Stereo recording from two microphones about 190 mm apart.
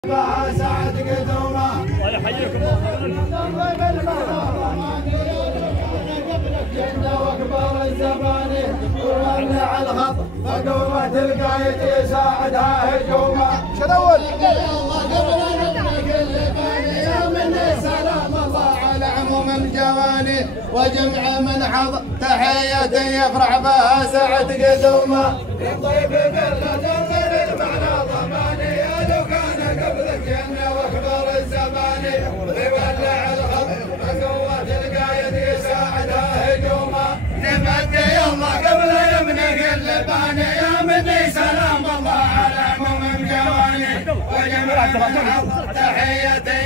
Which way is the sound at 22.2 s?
Centre (ahead or behind).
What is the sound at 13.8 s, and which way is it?
Speech, 15° left (ahead or behind).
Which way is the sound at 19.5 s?
45° right (ahead or behind).